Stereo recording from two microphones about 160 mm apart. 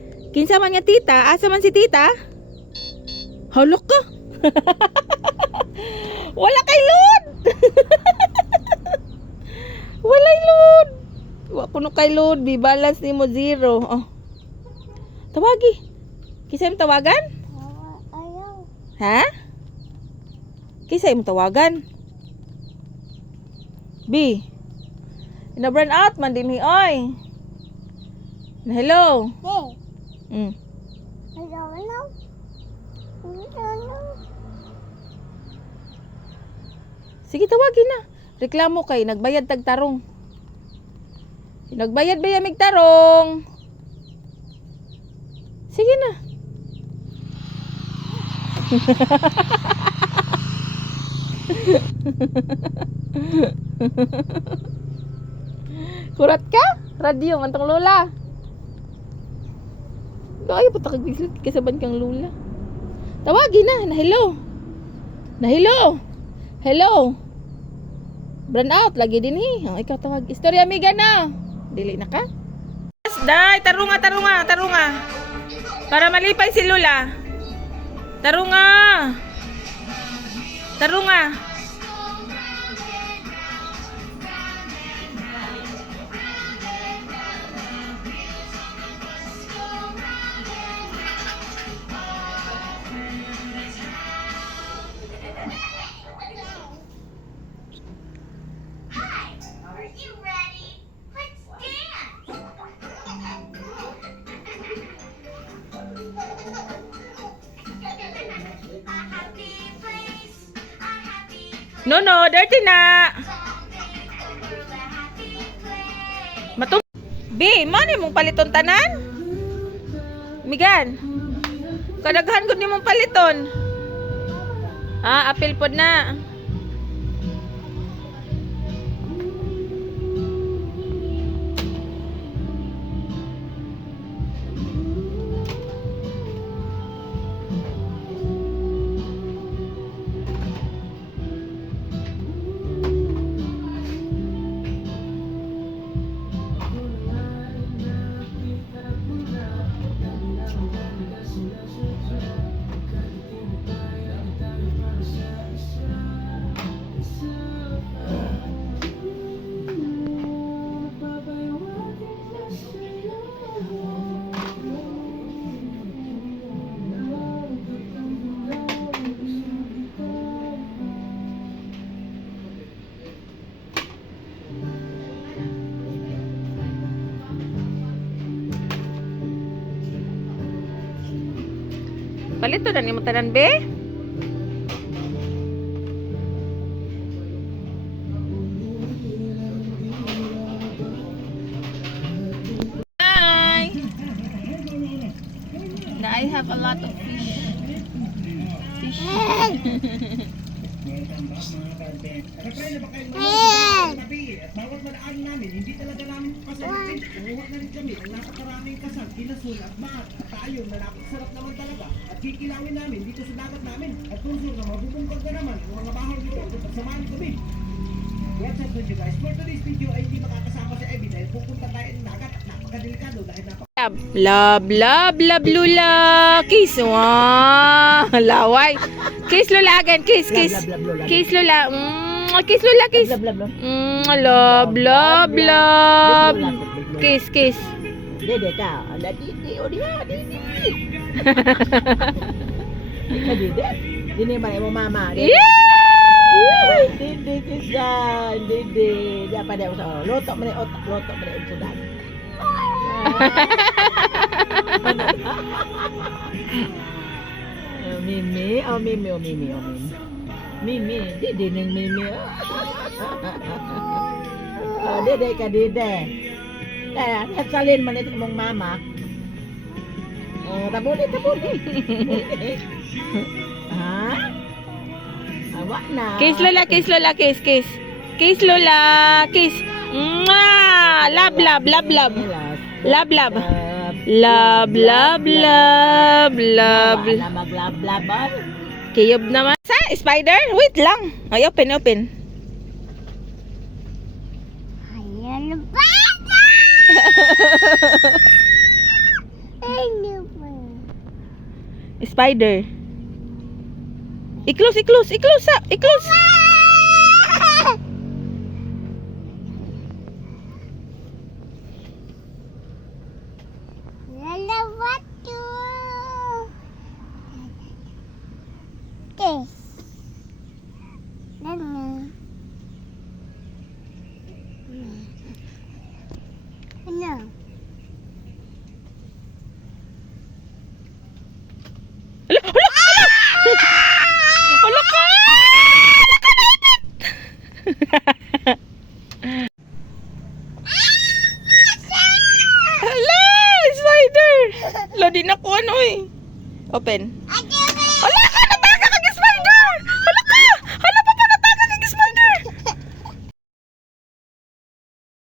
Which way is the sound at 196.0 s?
50° left (ahead or behind).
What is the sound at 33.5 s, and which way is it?
Cat, 15° left (ahead or behind).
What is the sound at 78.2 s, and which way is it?
A woman's voice, 5° left (ahead or behind).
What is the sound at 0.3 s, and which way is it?
A woman's voice, 50° left (ahead or behind).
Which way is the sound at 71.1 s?
40° left (ahead or behind).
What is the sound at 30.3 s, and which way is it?
Bird, 50° left (ahead or behind).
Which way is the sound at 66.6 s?
30° left (ahead or behind).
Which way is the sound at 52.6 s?
35° left (ahead or behind).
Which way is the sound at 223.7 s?
5° left (ahead or behind).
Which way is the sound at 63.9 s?
40° left (ahead or behind).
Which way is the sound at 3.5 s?
60° left (ahead or behind).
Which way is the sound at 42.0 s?
55° left (ahead or behind).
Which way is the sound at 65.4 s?
40° left (ahead or behind).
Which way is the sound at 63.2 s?
25° left (ahead or behind).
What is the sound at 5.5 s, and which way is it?
Speech, 40° left (ahead or behind).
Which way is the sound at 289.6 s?
5° left (ahead or behind).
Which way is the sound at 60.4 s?
25° left (ahead or behind).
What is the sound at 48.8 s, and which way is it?
Speech, 40° left (ahead or behind).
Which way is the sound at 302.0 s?
10° left (ahead or behind).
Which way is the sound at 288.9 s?
25° left (ahead or behind).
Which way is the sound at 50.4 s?
10° left (ahead or behind).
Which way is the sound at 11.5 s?
35° left (ahead or behind).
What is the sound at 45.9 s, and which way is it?
A woman's voice, 50° left (ahead or behind).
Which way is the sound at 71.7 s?
40° left (ahead or behind).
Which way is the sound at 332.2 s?
10° left (ahead or behind).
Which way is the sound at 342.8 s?
5° left (ahead or behind).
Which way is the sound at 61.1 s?
60° left (ahead or behind).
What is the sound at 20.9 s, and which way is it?
A woman's voice, 40° left (ahead or behind).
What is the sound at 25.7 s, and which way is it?
A woman's voice, 40° left (ahead or behind).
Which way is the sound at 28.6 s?
60° left (ahead or behind).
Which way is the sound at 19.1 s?
45° left (ahead or behind).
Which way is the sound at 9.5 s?
40° left (ahead or behind).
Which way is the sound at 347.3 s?
30° left (ahead or behind).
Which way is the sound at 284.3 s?
35° left (ahead or behind).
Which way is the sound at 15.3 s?
35° left (ahead or behind).